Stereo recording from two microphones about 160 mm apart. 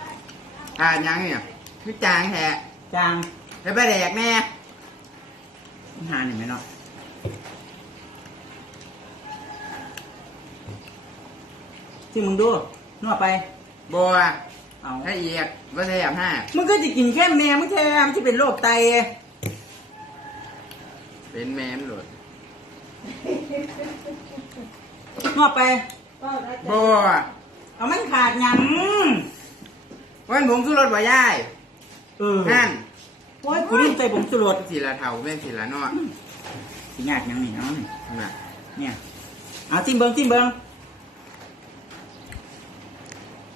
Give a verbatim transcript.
อ่ายังเนี่ยคือจางแท้จางแล้วไปแดกแน่หาหนึ่งไหมเนาะที่มึงดูนวดไปบัวเอาละเอียดว่าแทบห้ามึงก็จะกินแค่แม่มึงแทบที่เป็นโรคไตเป็นแม่มหลุดนวดไปบัวเอามันขาดยังวันผมสู้รถบ่ย่ายเออนั่นโอ้ยกูนี่ใจผมสู้รถสีละเท่าเป็นสีละนอดสีงาดยังนี่เนาะเนี่ยเอาจิ้มเบิ้งจิ้มเบิ้ง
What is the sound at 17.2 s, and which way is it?
Speech, 20° left (ahead or behind).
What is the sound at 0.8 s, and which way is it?
A man's voice, centre (ahead or behind).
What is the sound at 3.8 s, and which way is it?
A man's voice, centre (ahead or behind).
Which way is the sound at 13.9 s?
Centre (ahead or behind).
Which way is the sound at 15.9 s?
Centre (ahead or behind).